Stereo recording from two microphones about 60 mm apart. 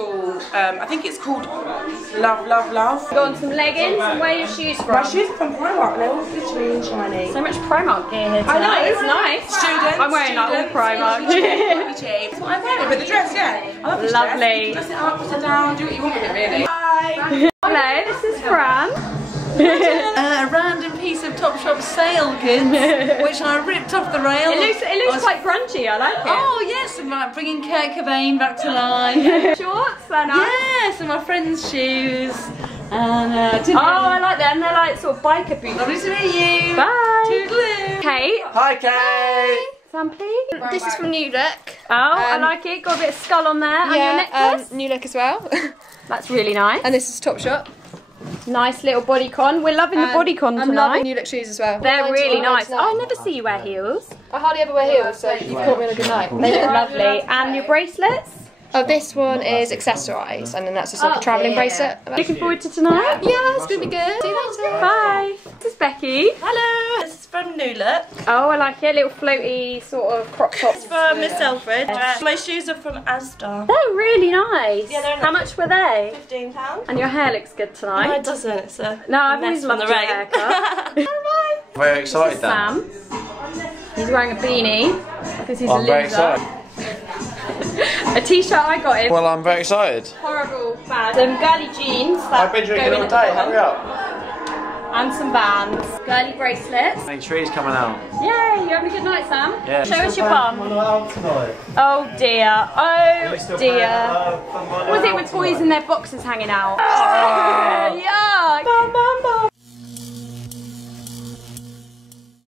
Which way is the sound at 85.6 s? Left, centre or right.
Centre.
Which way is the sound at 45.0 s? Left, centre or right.
Centre.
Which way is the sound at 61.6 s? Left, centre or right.
Centre.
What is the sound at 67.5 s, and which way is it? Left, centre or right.
A woman's voice, centre.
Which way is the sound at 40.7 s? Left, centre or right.
Centre.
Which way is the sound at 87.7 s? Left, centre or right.
Centre.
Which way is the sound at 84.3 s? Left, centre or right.
Centre.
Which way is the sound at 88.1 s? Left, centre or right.
Centre.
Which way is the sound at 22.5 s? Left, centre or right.
Centre.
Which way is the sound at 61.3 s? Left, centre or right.
Left.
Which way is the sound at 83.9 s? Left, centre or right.
Centre.